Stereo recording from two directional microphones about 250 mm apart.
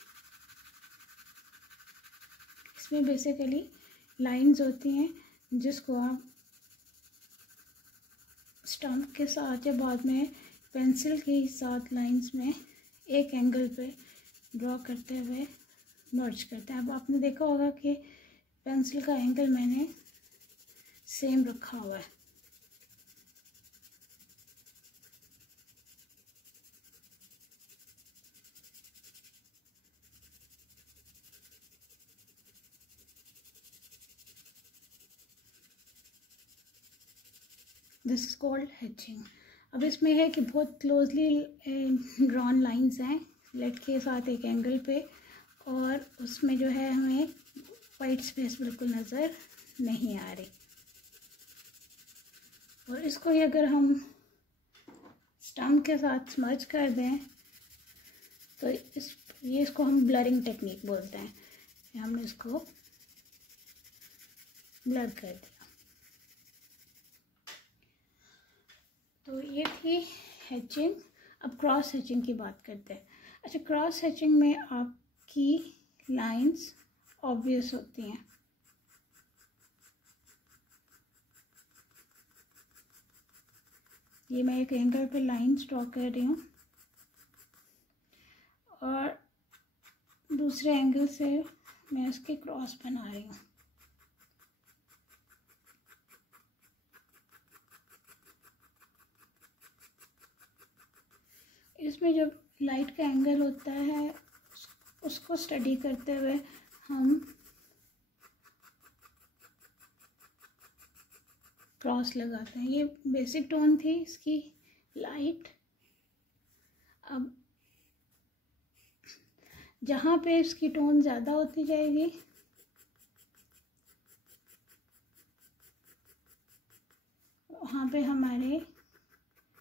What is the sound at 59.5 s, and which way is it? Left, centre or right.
Speech, left.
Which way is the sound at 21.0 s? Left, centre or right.
Left.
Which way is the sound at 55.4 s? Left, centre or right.
Left.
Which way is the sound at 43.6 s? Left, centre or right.
Left.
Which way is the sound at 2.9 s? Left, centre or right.
Left.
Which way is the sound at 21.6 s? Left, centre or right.
Left.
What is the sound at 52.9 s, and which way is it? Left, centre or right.
Speech, left.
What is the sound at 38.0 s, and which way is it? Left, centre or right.
Speech, left.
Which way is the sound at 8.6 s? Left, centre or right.
Left.